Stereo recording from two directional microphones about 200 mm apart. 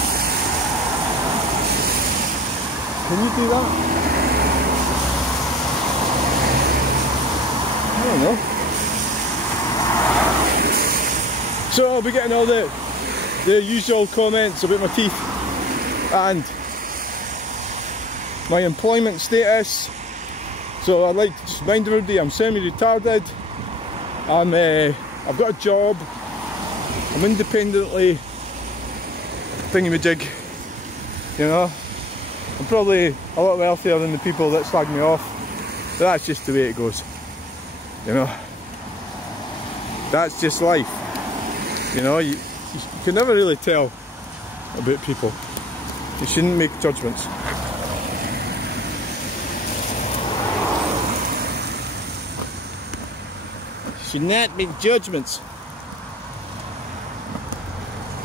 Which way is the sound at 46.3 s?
10° left (ahead or behind).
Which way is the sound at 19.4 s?
15° left (ahead or behind).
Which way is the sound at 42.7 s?
20° left (ahead or behind).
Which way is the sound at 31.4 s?
10° left (ahead or behind).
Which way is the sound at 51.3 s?
55° right (ahead or behind).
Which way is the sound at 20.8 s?
25° left (ahead or behind).